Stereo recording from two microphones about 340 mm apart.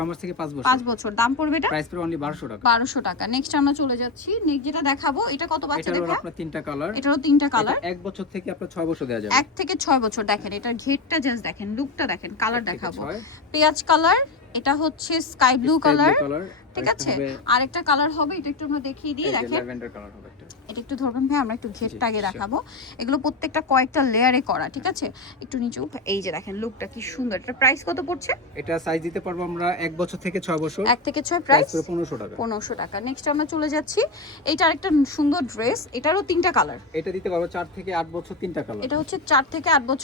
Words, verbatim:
আমার থেকে পাঁচ বছর পাঁচ বছর দাম পড়বে এটা প্রাইস পড়বে অনলি বারোশো টাকা বারোশো টাকা নেক্সট আমরা চলে যাচ্ছি নেক্সট যেটা দেখাবো এটা কত বাচ্চা দেখা এটা আপনার তিনটা কালার এটারও তিনটা কালার এক বছর থেকে আপনার ছয় বছর দেয়া যাবে এক থেকে ছয় বছর দেখেন এটার ঘেরটা জাস্ট দেখেন লুকটা দেখেন কালার দেখাবো পেঁয়াজ কালার এটা হচ্ছে স্কাই ব্লু কালার ঠিক আছে আরেকটা কালার হবে এটা একটু আমরা দেখিয়ে দিই দেখেন ল্যাভেন্ডার কালার হবে এটা একটু ধরবেন ভাই আমরা একটু ঘেরটা আগে দেখাবো এগুলো প্রত্যেকটা কয়েকটা লেয়ারে করা ঠিক আছে একটু নিচে এই যে দেখেন লুকটা কি সুন্দর এটা প্রাইস কত পড়ছে এটা সাইজ দিতে পারবো আমরা এক বছর থেকে ছয় বছর এক থেকে ছয় প্রাইস পনেরোশো টাকা পনেরোশো টাকা নেক্সট আমরা চলে যাচ্ছি এটা আরেকটা সুন্দর ড্রেস এটারও তিনটা কালার এটা দিতে পারবো চার থেকে আট বছর তিনটা কালার এটা হচ্ছে চার থেকে আট বছর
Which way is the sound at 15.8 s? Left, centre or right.
Centre.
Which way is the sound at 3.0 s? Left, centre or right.
Left.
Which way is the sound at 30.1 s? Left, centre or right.
Left.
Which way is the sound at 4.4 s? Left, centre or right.
Left.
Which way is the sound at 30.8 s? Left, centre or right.
Centre.